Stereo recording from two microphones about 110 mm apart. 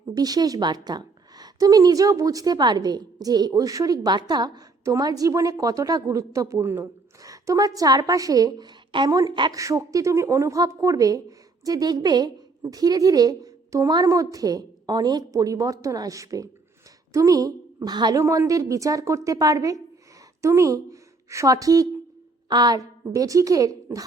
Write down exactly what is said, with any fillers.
বিশেষ বার্তা। তুমি নিজেও বুঝতে পারবে যে এই ঐশ্বরিক বার্তা তোমার জীবনে কতটা গুরুত্বপূর্ণ। তোমার চারপাশে এমন এক শক্তি তুমি অনুভব করবে যে দেখবে ধীরে ধীরে তোমার মধ্যে অনেক পরিবর্তন আসবে। তুমি ভালো মন্দের বিচার করতে পারবে, তুমি সঠিক আর বেঠিকের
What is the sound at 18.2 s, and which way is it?
A woman's voice, 30° right (ahead or behind).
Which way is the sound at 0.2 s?
35° right (ahead or behind).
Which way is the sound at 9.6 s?
30° right (ahead or behind).